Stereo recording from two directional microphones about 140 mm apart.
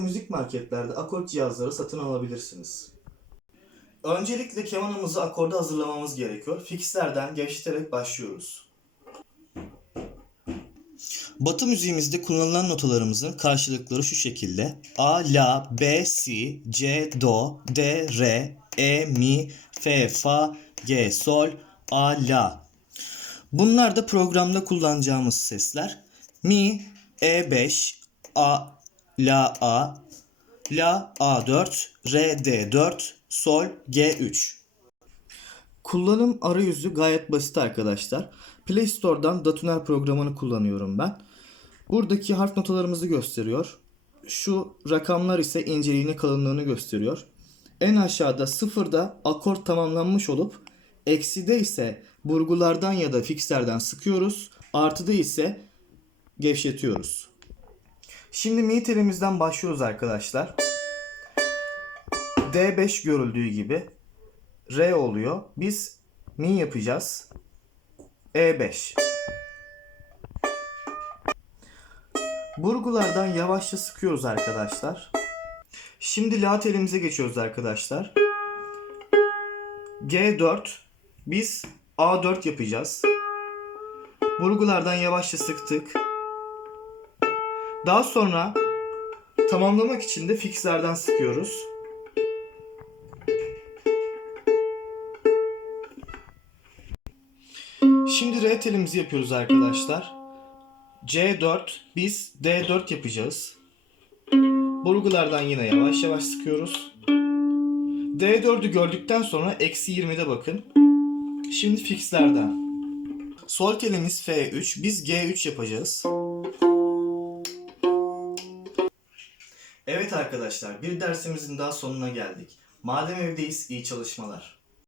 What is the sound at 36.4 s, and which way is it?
Speech, 45° left (ahead or behind).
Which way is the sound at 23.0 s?
45° left (ahead or behind).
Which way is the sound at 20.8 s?
55° left (ahead or behind).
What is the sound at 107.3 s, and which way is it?
Music, 10° left (ahead or behind).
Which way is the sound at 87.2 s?
20° left (ahead or behind).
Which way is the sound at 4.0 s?
5° right (ahead or behind).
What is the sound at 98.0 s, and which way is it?
Speech, 30° left (ahead or behind).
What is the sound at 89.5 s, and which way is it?
Speech, 25° left (ahead or behind).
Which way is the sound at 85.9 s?
5° left (ahead or behind).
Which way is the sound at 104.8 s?
40° left (ahead or behind).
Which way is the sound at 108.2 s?
40° left (ahead or behind).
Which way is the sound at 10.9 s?
55° left (ahead or behind).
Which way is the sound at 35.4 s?
45° left (ahead or behind).